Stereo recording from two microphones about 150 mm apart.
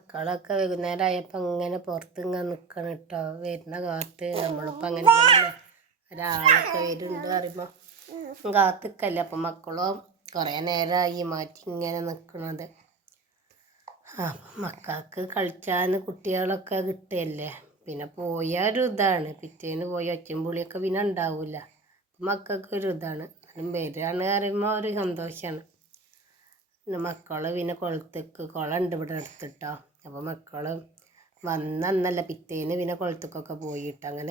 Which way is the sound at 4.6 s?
5° right (ahead or behind).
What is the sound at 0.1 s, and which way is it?
Speech, 5° right (ahead or behind).